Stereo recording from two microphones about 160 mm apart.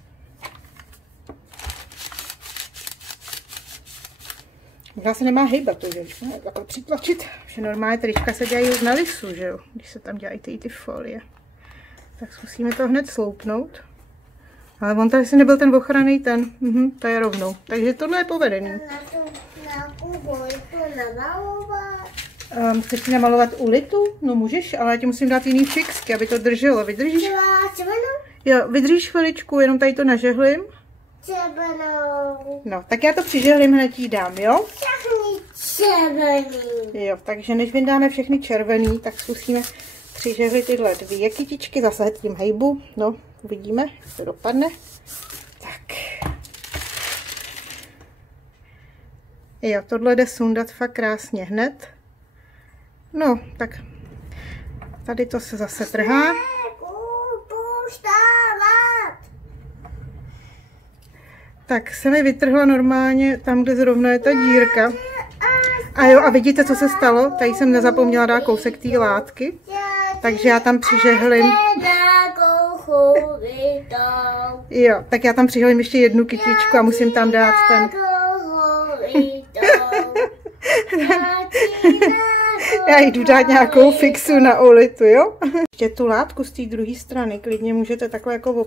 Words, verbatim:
Možná se nemá hejbat to, že ne, takhle přitlačit, že normálně trička se dělají na lisu, že jo, když se tam dělají ty, ty folie. Tak zkusíme to hned sloupnout. Ale on tady si nebyl ten ochranný ten, mhm, to je rovnou, takže tohle je povedený. Um, chceš si namalovat ulitu? No můžeš, ale já ti musím dát jiný fixky, aby to drželo. Vydržíš? Jo, vydržíš chviličku, jenom tady to nažehlím. No, tak já to přižehlím, hned jí dám, jo? Jo, takže než vyndáme všechny červený, tak zkusíme přižehlit tyhle dvě kytičky, zase tím hejbu, no, uvidíme, jak to dopadne. Tak. Jo, tohle jde sundat fakt krásně hned. No, tak tady to se zase trhá. Tak se mi vytrhla normálně tam, kde zrovna je ta dírka. A jo, a vidíte, co se stalo? Tady jsem nezapomněla dát kousek té látky. Takže já tam přižehlím. Jo, tak já tam přižehlím ještě jednu kytičku a musím tam dát ten. Já jdu dát nějakou fixu na ulitu, jo? Ještě tu látku z té druhé strany klidně můžete takhle jako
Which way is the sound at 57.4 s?
75° left (ahead or behind).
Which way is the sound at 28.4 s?
10° right (ahead or behind).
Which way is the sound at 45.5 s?
15° right (ahead or behind).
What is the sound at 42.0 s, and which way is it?
A woman's voice, 25° right (ahead or behind).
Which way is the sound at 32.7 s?
5° left (ahead or behind).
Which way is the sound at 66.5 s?
5° right (ahead or behind).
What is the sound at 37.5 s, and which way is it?
A woman's voice, 15° right (ahead or behind).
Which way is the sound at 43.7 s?
35° right (ahead or behind).